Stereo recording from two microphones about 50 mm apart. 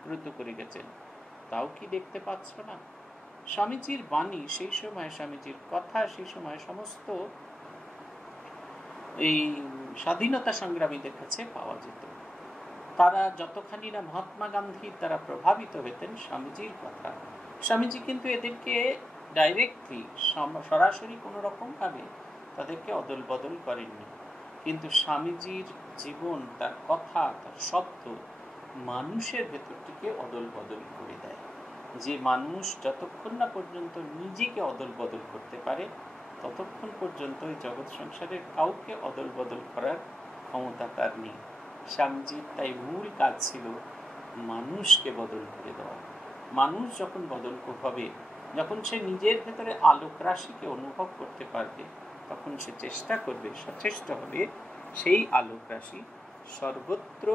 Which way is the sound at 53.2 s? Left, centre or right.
Centre.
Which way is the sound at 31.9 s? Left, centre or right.
Centre.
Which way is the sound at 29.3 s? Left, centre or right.
Centre.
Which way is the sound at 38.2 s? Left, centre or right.
Centre.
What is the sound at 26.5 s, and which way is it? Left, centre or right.
Speech, centre.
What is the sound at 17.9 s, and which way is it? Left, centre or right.
Speech, centre.